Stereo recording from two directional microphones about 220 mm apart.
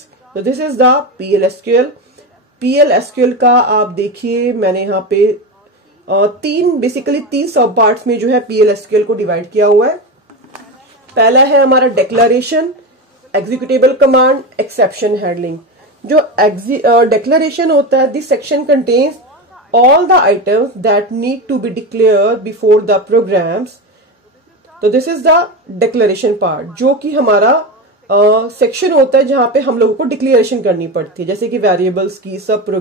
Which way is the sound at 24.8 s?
45° right (ahead or behind).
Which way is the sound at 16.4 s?
40° right (ahead or behind).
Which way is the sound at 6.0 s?
50° right (ahead or behind).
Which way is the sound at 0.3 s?
45° right (ahead or behind).